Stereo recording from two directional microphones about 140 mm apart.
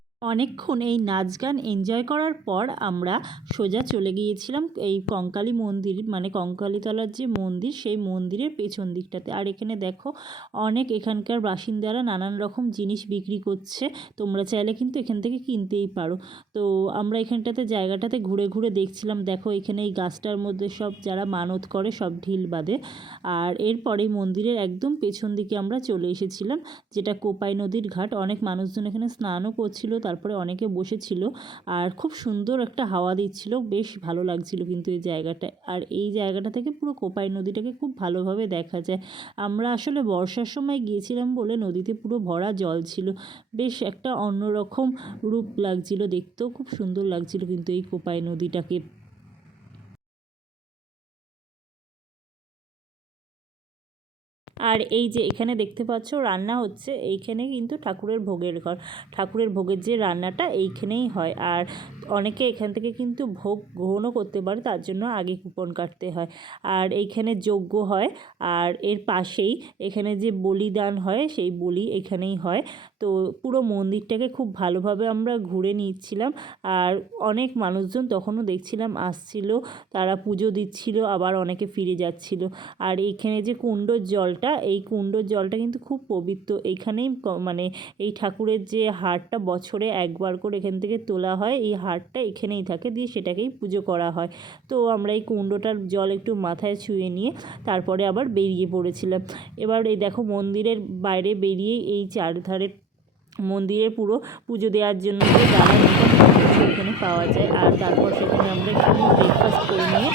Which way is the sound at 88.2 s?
30° right (ahead or behind).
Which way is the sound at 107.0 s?
30° right (ahead or behind).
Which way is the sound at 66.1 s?
35° right (ahead or behind).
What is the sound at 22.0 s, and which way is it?
Speech, 35° right (ahead or behind).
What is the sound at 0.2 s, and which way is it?
A woman's voice, 35° right (ahead or behind).